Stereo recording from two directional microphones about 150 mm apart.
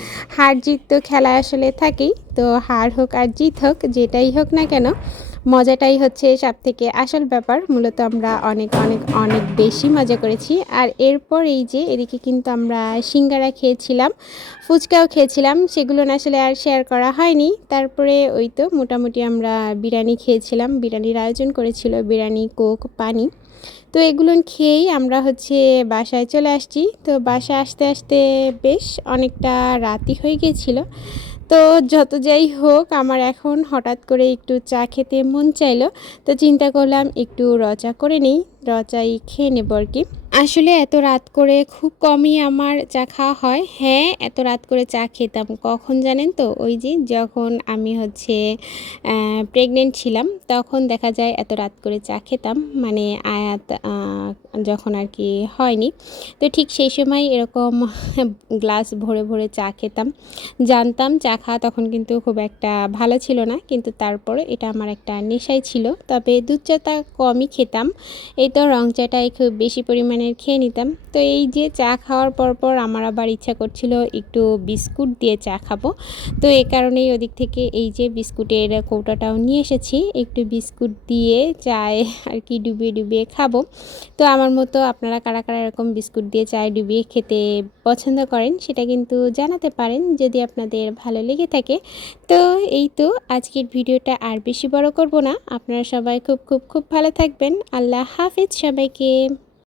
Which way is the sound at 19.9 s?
30° left (ahead or behind).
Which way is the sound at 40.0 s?
30° left (ahead or behind).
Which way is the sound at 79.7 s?
35° left (ahead or behind).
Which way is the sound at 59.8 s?
30° left (ahead or behind).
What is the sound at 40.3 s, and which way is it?
A woman's voice, 50° left (ahead or behind).